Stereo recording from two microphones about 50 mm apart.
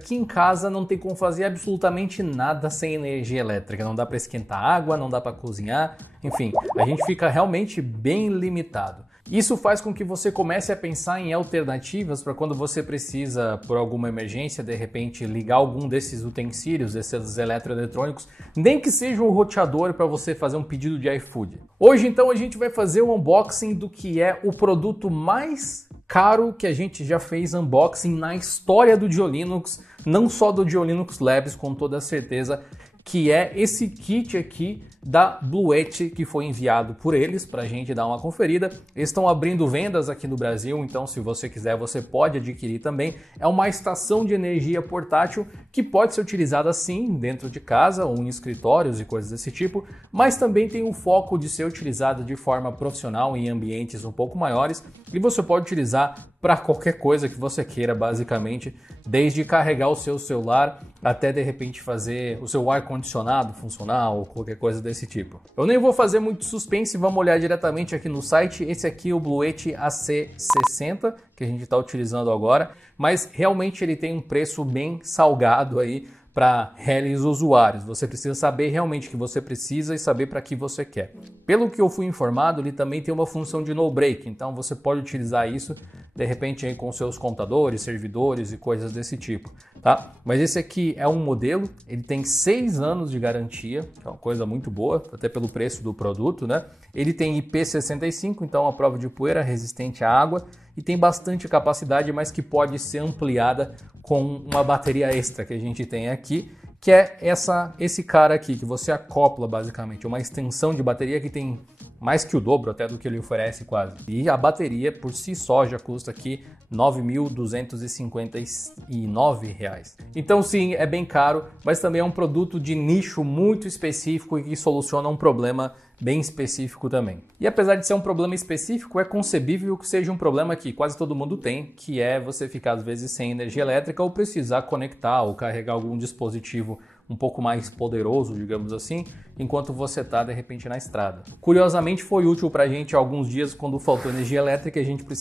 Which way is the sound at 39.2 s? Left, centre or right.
Centre.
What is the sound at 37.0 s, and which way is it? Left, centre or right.
Speech, centre.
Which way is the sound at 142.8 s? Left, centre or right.
Centre.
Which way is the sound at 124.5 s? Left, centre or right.
Centre.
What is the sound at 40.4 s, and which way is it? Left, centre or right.
Speech, centre.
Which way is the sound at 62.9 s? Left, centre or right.
Centre.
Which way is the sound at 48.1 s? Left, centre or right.
Centre.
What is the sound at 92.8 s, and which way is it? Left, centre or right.
Speech, right.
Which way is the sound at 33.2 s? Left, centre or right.
Right.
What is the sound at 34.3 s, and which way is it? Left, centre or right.
Speech, left.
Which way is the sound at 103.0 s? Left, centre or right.
Left.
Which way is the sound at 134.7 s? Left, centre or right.
Centre.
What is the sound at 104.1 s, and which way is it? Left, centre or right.
Speech, centre.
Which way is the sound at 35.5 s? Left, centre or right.
Centre.